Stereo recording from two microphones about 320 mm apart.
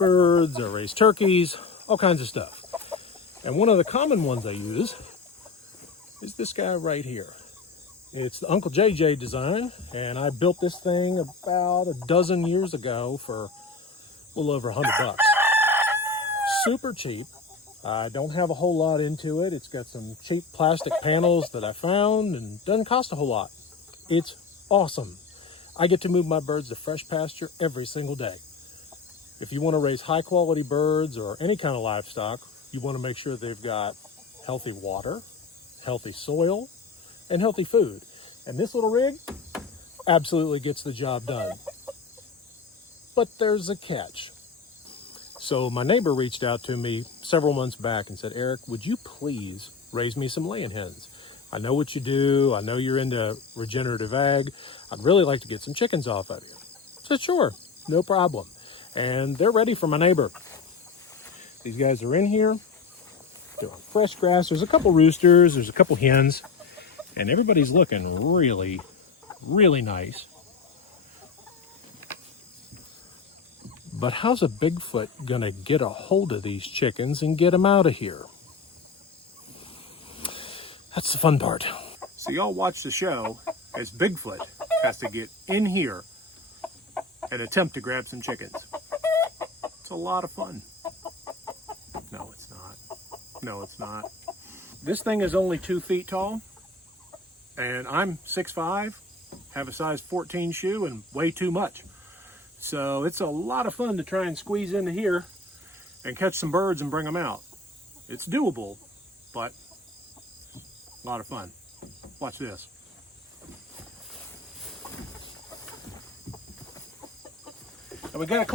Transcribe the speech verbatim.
birds, I raise turkeys, all kinds of stuff. And one of the common ones I use is this guy right here. It's the Uncle J J design, and I built this thing about a dozen years ago for a little over a hundred bucks. Super cheap. I don't have a whole lot into it. It's got some cheap plastic panels that I found and doesn't cost a whole lot. It's awesome. I get to move my birds to fresh pasture every single day. If you want to raise high quality birds or any kind of livestock, you want to make sure they've got healthy water, healthy soil, and healthy food. And this little rig absolutely gets the job done. But there's a catch. So my neighbor reached out to me several months back and said, Eric, would you please raise me some laying hens? I know what you do. I know you're into regenerative ag. I'd really like to get some chickens off of you. I said, sure, no problem. And they're ready for my neighbor. These guys are in here doing fresh grass. There's a couple roosters, there's a couple hens, and everybody's looking really, really nice. But how's a Bigfoot gonna get a hold of these chickens and get them out of here? That's the fun part. So y'all watch the show as Bigfoot has to get in here and attempt to grab some chickens. It's a lot of fun. No, it's not. No, it's not. This thing is only two feet tall, and I'm six five, have a size fourteen shoe, and weigh too much. So it's a lot of fun to try and squeeze into here and catch some birds and bring them out. It's doable, but a lot of fun. Watch this. And we got a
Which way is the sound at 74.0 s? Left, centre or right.
Centre.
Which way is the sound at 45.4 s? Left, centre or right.
Centre.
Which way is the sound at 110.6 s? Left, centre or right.
Centre.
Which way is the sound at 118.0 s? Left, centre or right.
Centre.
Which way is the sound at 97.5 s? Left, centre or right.
Centre.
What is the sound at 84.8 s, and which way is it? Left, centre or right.
Insect, centre.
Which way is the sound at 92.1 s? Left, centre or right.
Centre.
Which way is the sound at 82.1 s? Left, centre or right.
Centre.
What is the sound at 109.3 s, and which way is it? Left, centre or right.
Cricket, centre.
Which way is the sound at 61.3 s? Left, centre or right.
Left.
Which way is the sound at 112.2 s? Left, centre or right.
Centre.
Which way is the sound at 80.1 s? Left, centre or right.
Centre.